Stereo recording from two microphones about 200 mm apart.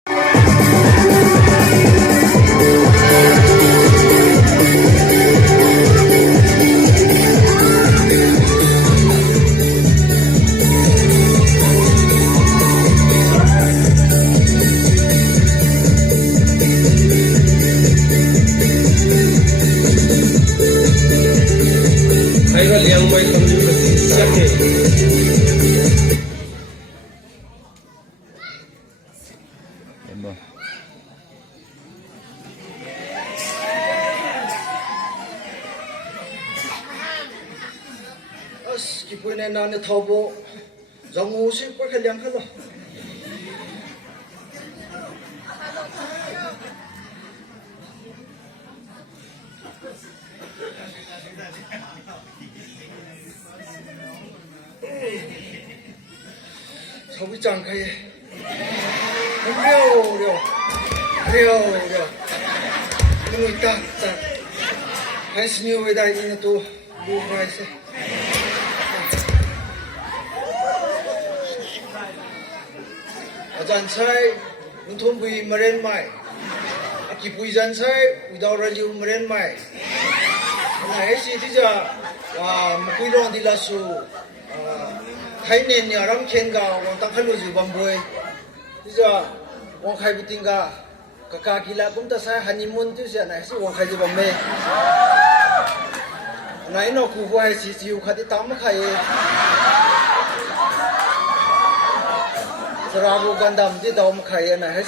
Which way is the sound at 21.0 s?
50° right (ahead or behind).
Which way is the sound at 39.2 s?
55° right (ahead or behind).